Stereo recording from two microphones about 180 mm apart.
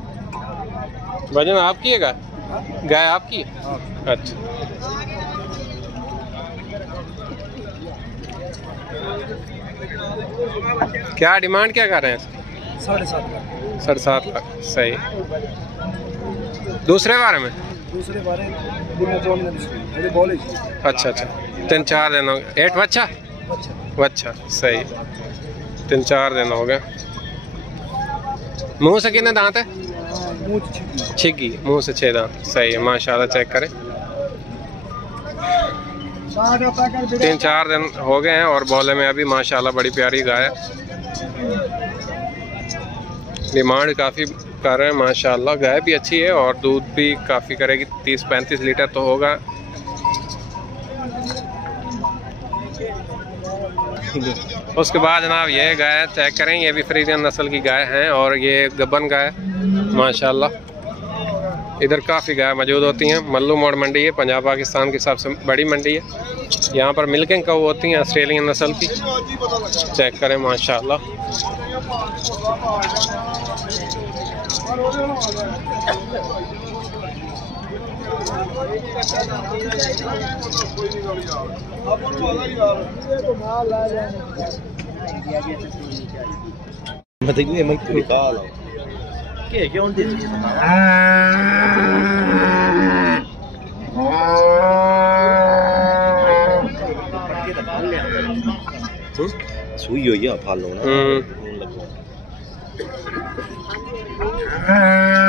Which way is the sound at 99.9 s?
40° right (ahead or behind).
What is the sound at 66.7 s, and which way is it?
Speech, 20° right (ahead or behind).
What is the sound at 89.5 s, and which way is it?
Speech, 85° right.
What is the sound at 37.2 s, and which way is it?
Speech, 5° right (ahead or behind).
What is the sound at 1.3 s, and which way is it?
Speech, 30° right (ahead or behind).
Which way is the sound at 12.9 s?
75° right (ahead or behind).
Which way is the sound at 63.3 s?
10° right (ahead or behind).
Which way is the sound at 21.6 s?
20° right (ahead or behind).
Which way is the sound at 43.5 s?
5° right (ahead or behind).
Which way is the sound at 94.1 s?
65° right (ahead or behind).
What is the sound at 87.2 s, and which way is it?
Speech, 65° right (ahead or behind).